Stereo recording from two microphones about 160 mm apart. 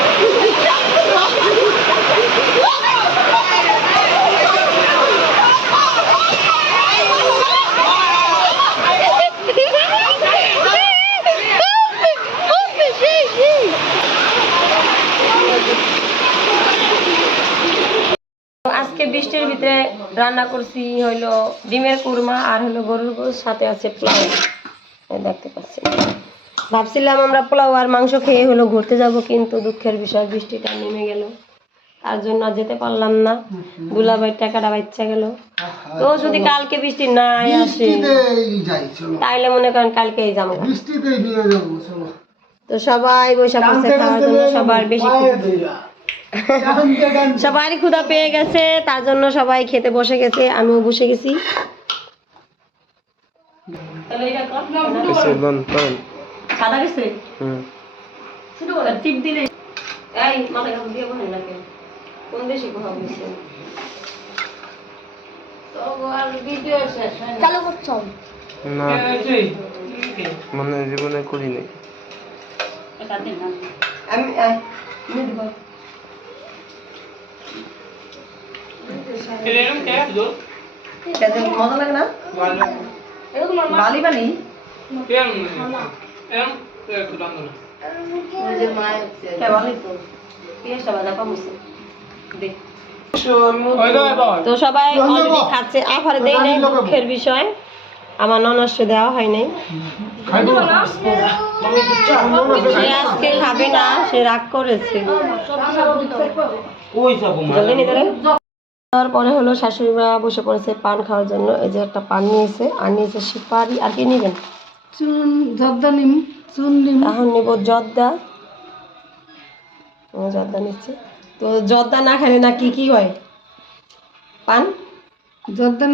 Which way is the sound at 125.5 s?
50° left (ahead or behind).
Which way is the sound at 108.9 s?
10° left (ahead or behind).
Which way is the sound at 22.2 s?
15° left (ahead or behind).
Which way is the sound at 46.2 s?
10° left (ahead or behind).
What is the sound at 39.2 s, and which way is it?
A woman's voice, 10° left (ahead or behind).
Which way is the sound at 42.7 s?
20° left (ahead or behind).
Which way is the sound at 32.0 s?
5° left (ahead or behind).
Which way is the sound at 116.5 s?
35° left (ahead or behind).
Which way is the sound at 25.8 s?
30° left (ahead or behind).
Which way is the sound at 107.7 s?
10° right (ahead or behind).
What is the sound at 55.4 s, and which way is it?
A woman's voice, 15° left (ahead or behind).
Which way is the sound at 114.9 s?
65° left (ahead or behind).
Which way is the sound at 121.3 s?
45° left (ahead or behind).